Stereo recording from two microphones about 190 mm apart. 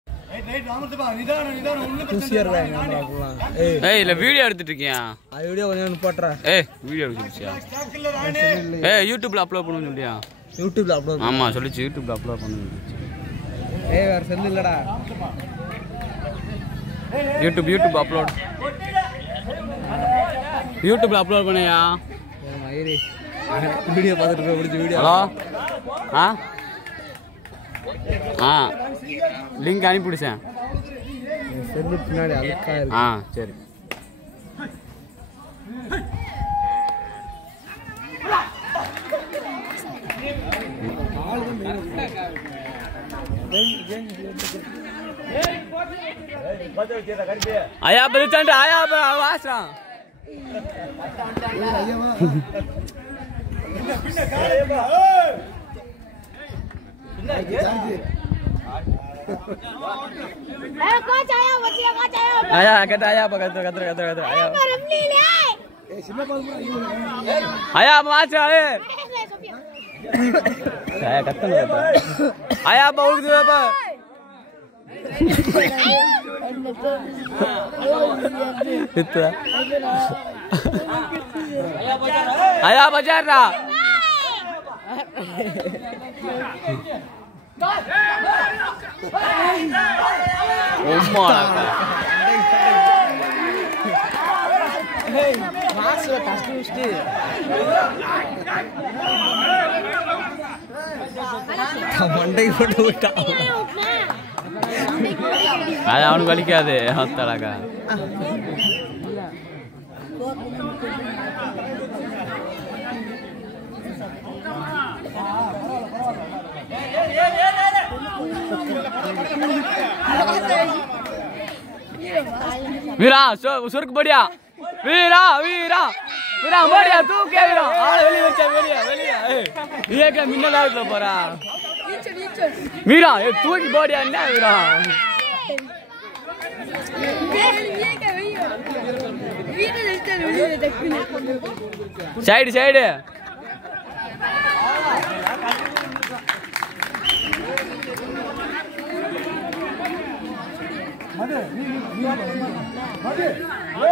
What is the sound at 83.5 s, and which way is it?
Baby cry, 25° right (ahead or behind).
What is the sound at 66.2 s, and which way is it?
Speech, 60° right (ahead or behind).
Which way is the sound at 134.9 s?
45° right (ahead or behind).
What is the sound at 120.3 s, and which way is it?
Chatter, 60° right (ahead or behind).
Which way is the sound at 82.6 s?
5° left (ahead or behind).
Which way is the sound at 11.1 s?
Centre (ahead or behind).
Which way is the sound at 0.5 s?
60° right (ahead or behind).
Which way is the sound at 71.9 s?
60° left (ahead or behind).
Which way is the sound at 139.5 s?
60° right (ahead or behind).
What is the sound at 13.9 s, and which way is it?
Speech, 55° left (ahead or behind).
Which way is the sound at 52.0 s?
60° right (ahead or behind).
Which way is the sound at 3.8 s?
5° left (ahead or behind).